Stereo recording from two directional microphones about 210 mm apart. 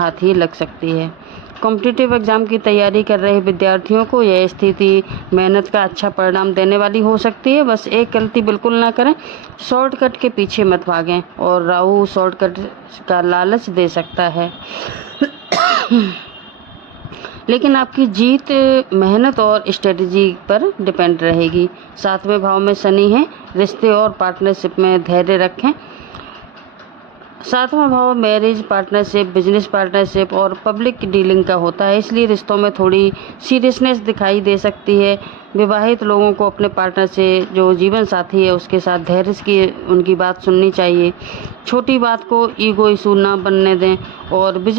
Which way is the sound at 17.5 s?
40° right (ahead or behind).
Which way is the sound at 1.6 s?
45° right (ahead or behind).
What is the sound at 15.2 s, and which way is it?
Throat clearing, 50° right (ahead or behind).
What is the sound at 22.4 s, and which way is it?
Speech, 40° right (ahead or behind).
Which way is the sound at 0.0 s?
45° right (ahead or behind).